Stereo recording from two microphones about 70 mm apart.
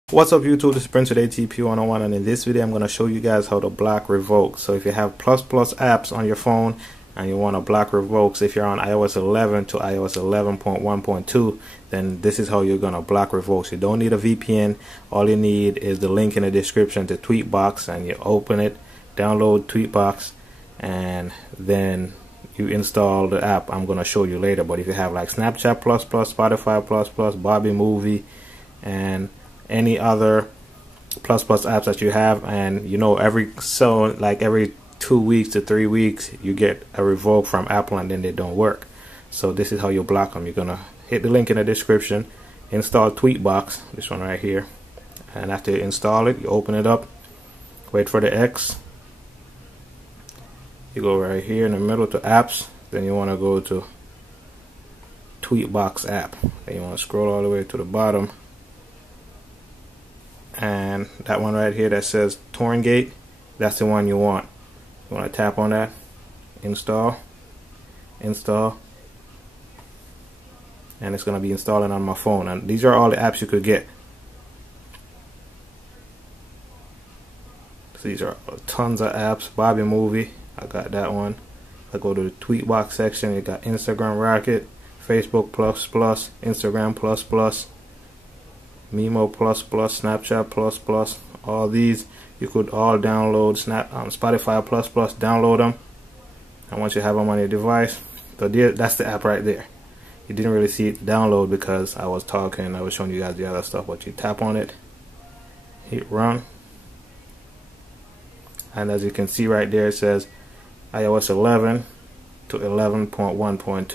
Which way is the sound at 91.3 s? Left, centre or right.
Right.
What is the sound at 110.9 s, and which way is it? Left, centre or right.
Speech, right.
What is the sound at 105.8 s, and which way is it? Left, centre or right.
Speech, right.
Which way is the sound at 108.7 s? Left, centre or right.
Right.